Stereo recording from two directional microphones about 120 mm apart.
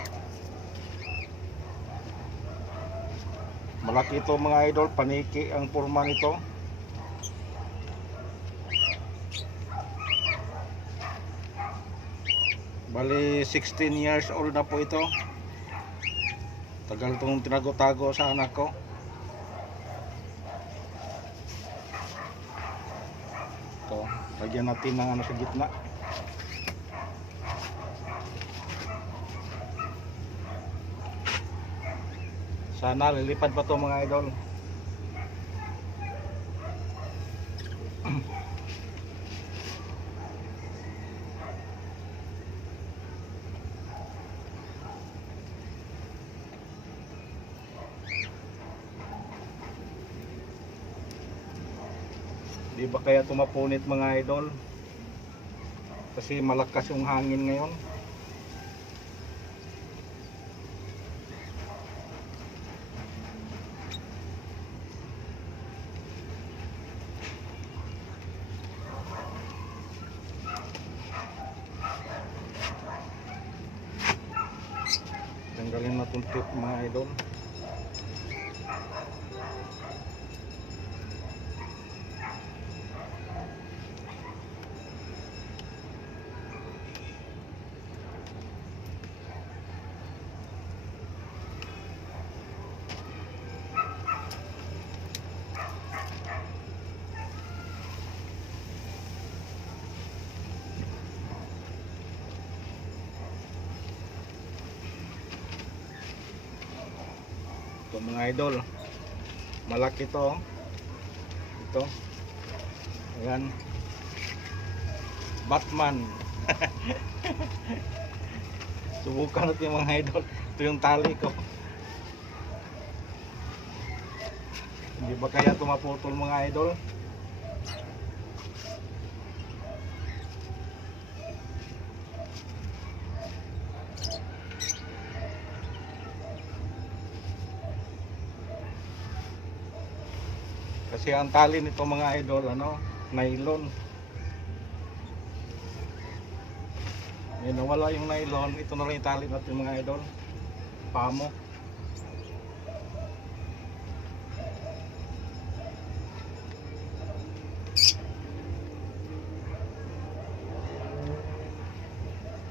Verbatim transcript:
Malaki ito mga idol, paniki ang porma nito. Bali sixteen years old na po ito. Tagal itong tinago-tago sa anak ko. Ito, lagyan natin ng ano sa gitna. Sana lilipad pa to mga idol. Di ba kaya tumapunit mga idol? Kasi malakas yung hangin ngayon. Tanggalin natin tip mga idol. Ito mga idol, malaki to. Ito, ayan, Batman. Subukan natin mga idol. Ito yung tali ko. Hindi ba kaya tumaputol mga idol? Kasi ang tali nito mga idol, ano, nylon. Ngayon nawala yung nylon, ito na lang yung tali natin mga idol. Pamo.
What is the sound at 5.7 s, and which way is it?
Speech, 35° left (ahead or behind).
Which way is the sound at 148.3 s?
10° left (ahead or behind).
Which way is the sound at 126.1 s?
20° left (ahead or behind).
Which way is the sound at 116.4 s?
15° left (ahead or behind).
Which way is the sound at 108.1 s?
10° left (ahead or behind).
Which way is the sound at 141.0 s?
10° left (ahead or behind).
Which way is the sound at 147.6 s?
25° left (ahead or behind).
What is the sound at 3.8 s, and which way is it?
Speech, 25° left (ahead or behind).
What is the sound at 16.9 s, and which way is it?
Speech, 15° left (ahead or behind).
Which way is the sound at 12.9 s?
25° left (ahead or behind).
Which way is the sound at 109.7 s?
10° left (ahead or behind).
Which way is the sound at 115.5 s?
10° left (ahead or behind).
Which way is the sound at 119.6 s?
15° left (ahead or behind).